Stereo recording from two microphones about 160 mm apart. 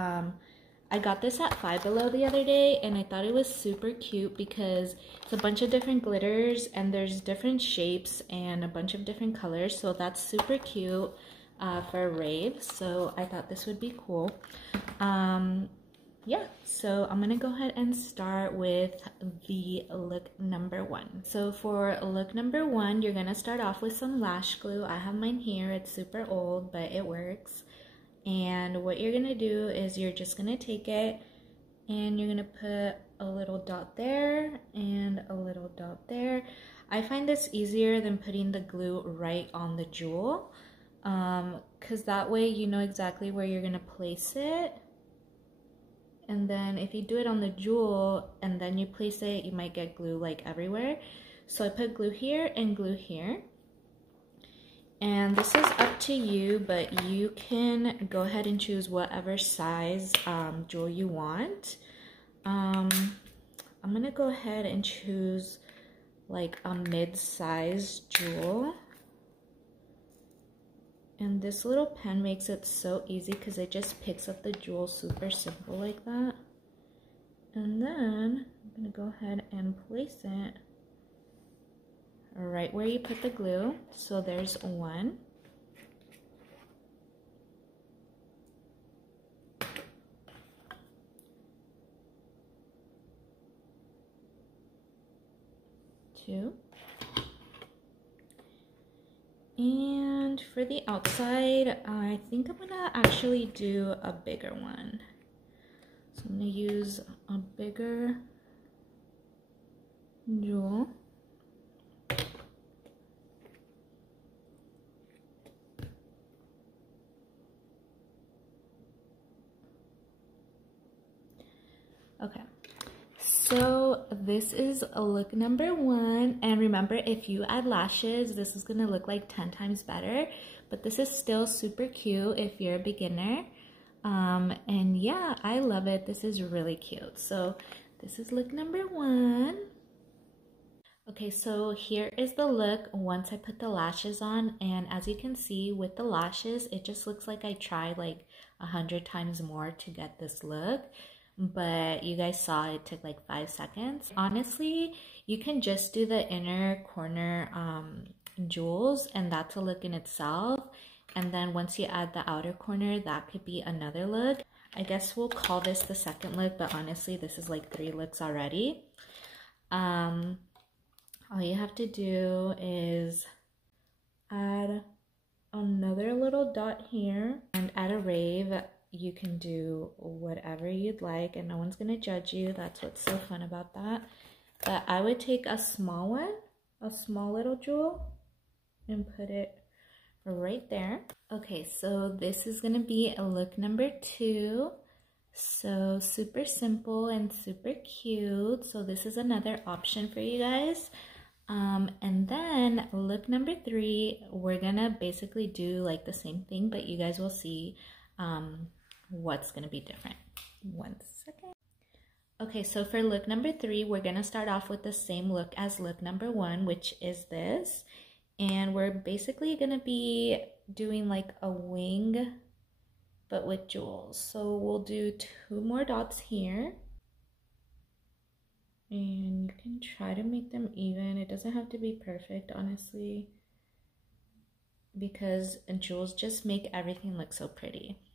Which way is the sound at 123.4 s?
15° left (ahead or behind).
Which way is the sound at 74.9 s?
10° left (ahead or behind).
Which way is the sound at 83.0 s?
30° left (ahead or behind).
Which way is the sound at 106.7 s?
Centre (ahead or behind).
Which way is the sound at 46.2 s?
10° left (ahead or behind).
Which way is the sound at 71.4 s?
5° left (ahead or behind).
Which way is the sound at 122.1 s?
10° left (ahead or behind).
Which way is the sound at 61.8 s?
10° left (ahead or behind).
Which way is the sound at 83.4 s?
10° left (ahead or behind).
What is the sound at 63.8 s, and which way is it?
A woman's voice, 10° left (ahead or behind).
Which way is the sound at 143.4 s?
10° left (ahead or behind).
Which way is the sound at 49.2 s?
10° left (ahead or behind).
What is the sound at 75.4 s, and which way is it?
Speech, 25° left (ahead or behind).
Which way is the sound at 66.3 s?
10° left (ahead or behind).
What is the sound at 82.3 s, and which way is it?
Speech, 10° left (ahead or behind).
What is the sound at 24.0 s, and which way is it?
Speech, 10° left (ahead or behind).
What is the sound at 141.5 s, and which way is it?
Speech, 10° left (ahead or behind).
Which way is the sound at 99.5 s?
5° left (ahead or behind).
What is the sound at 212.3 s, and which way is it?
A woman's voice, 5° left (ahead or behind).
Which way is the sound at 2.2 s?
Centre (ahead or behind).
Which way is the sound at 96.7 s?
35° left (ahead or behind).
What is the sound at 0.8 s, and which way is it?
A woman's voice, 5° left (ahead or behind).